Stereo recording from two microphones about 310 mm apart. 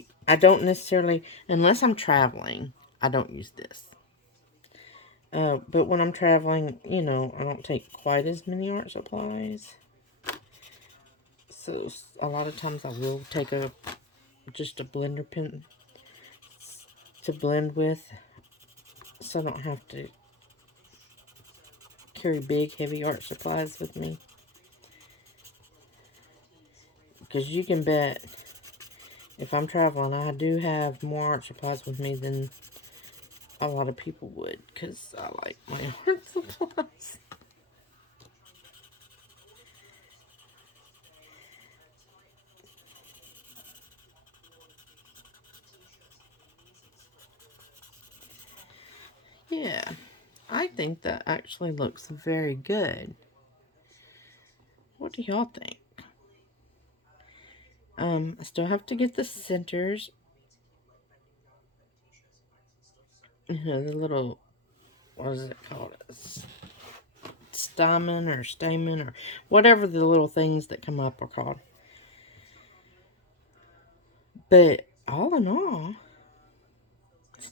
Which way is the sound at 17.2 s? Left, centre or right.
Left.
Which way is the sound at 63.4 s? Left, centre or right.
Centre.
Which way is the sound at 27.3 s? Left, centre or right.
Centre.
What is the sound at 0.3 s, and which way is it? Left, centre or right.
Speech, left.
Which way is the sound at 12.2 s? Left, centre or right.
Centre.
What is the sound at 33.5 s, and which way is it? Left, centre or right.
Speech, centre.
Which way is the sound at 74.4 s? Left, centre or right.
Centre.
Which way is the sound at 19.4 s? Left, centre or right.
Centre.